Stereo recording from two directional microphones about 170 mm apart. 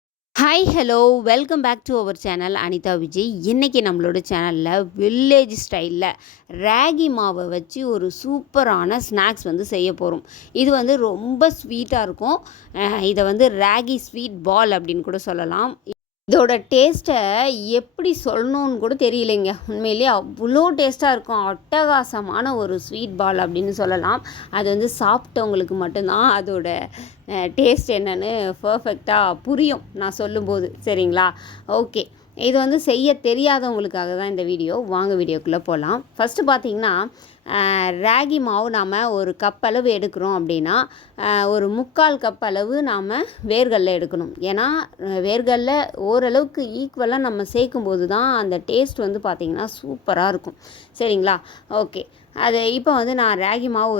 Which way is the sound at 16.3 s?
30° left (ahead or behind).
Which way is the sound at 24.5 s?
35° left (ahead or behind).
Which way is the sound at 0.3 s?
55° left (ahead or behind).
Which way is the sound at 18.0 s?
35° left (ahead or behind).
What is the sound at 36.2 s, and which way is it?
A woman's voice, 30° left (ahead or behind).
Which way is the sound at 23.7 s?
20° left (ahead or behind).